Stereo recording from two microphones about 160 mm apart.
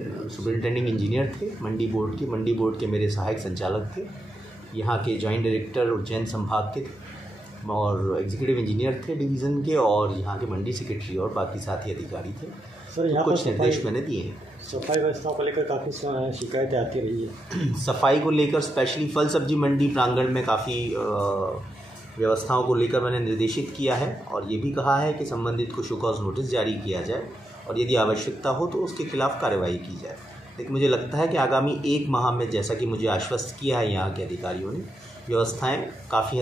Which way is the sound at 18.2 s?
Centre (ahead or behind).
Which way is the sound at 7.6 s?
5° left (ahead or behind).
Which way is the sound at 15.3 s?
45° right (ahead or behind).